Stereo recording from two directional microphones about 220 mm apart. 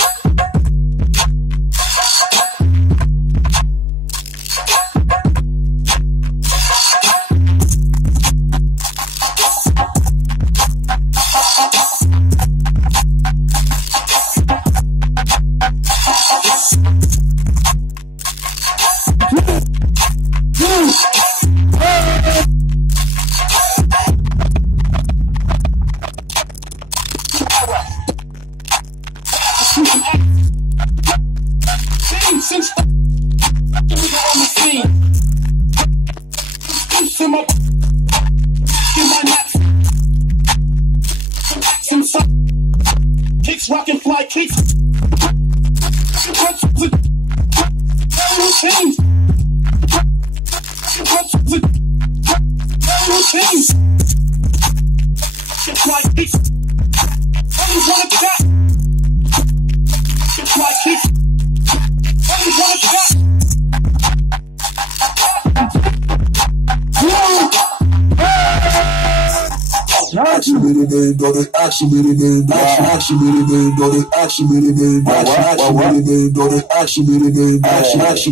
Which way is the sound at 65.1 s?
25° right (ahead or behind).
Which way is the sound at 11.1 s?
25° right (ahead or behind).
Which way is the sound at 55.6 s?
30° right (ahead or behind).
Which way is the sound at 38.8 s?
30° right (ahead or behind).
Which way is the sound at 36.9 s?
25° right (ahead or behind).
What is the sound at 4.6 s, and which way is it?
Music, 30° right (ahead or behind).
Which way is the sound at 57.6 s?
30° right (ahead or behind).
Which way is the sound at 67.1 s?
25° right (ahead or behind).